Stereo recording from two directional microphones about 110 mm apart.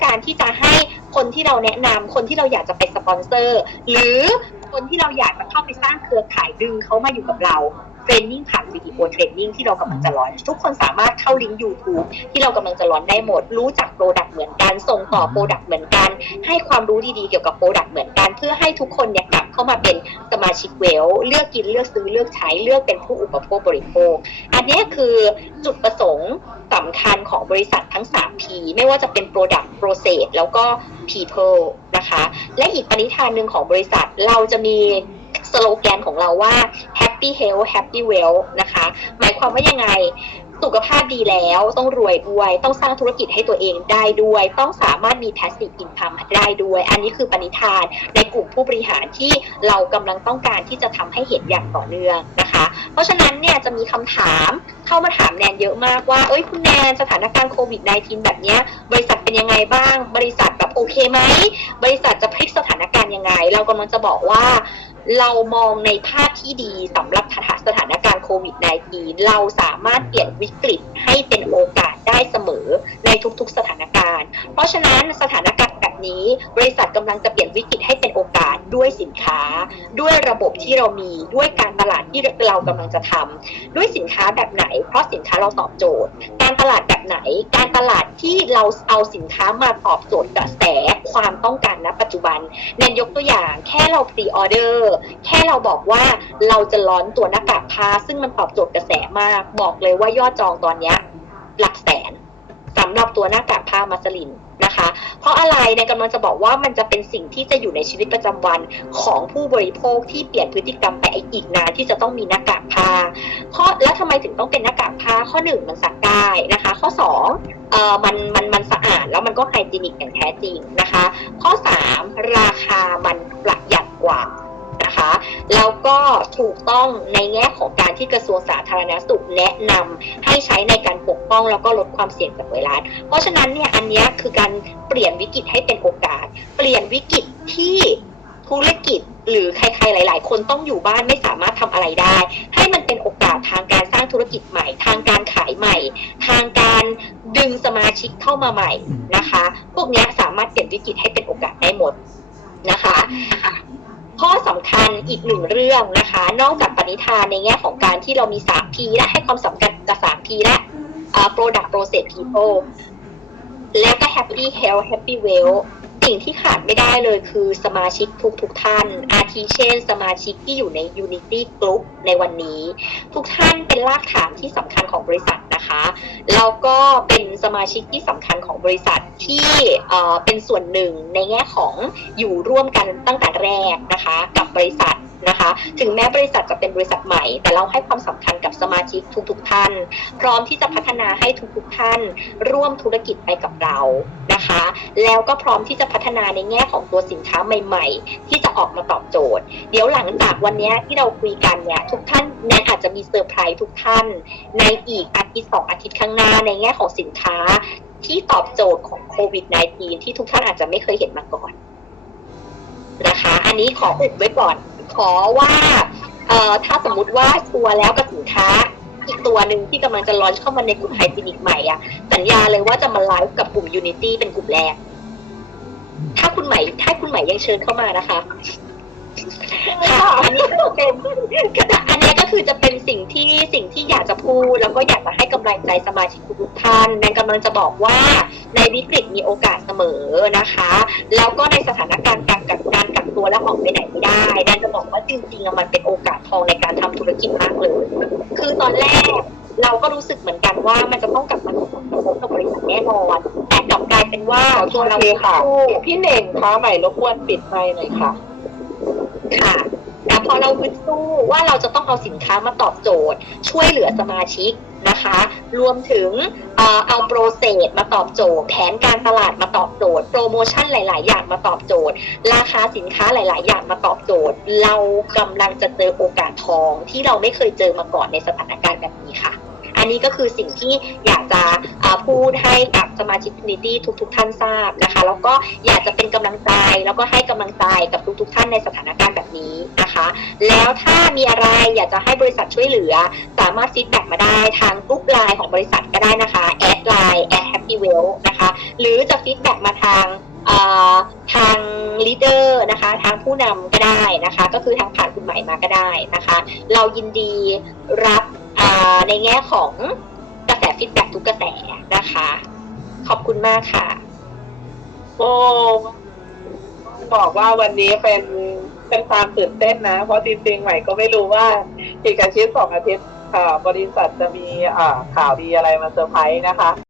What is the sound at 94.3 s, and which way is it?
A woman's voice, 45° left (ahead or behind).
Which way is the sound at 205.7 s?
45° left (ahead or behind).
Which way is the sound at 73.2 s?
45° left (ahead or behind).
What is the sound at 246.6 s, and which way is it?
Speech, 40° left (ahead or behind).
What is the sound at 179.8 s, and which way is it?
A woman's voice, 45° left (ahead or behind).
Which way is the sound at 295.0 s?
35° left (ahead or behind).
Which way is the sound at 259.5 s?
40° left (ahead or behind).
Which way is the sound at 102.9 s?
50° left (ahead or behind).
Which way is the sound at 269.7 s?
50° left (ahead or behind).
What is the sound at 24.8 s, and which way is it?
Speech, 45° left (ahead or behind).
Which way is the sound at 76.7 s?
45° left (ahead or behind).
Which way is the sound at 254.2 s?
40° left (ahead or behind).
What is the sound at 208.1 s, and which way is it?
A woman's voice, 45° left (ahead or behind).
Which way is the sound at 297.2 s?
40° left (ahead or behind).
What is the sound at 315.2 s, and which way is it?
Speech, 35° left (ahead or behind).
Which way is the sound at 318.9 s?
45° left (ahead or behind).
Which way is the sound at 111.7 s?
45° left (ahead or behind).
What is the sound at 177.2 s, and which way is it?
A woman's voice, 45° left (ahead or behind).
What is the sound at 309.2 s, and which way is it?
Speech, 45° left (ahead or behind).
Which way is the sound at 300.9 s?
40° left (ahead or behind).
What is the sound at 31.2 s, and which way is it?
Speech, 45° left (ahead or behind).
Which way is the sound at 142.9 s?
45° left (ahead or behind).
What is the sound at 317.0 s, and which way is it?
Speech, 40° left (ahead or behind).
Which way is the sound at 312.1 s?
40° left (ahead or behind).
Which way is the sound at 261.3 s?
45° left (ahead or behind).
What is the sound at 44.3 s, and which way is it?
Speech, 50° left (ahead or behind).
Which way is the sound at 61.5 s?
45° left (ahead or behind).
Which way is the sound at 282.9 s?
45° left (ahead or behind).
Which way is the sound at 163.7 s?
50° left (ahead or behind).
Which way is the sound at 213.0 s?
45° left (ahead or behind).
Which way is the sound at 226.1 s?
45° left (ahead or behind).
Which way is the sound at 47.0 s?
45° left (ahead or behind).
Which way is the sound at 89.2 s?
40° left (ahead or behind).